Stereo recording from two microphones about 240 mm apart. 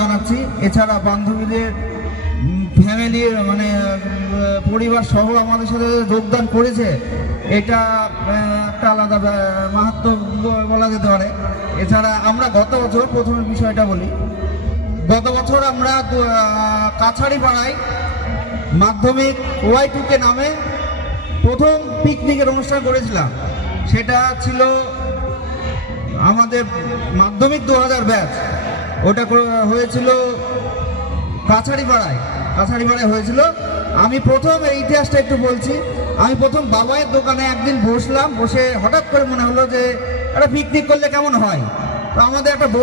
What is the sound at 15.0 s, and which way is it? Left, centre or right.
A man's voice, left.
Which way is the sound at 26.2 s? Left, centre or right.
Left.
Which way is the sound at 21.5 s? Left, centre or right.
Left.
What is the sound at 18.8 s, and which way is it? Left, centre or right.
A man's voice, left.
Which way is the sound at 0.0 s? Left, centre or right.
Left.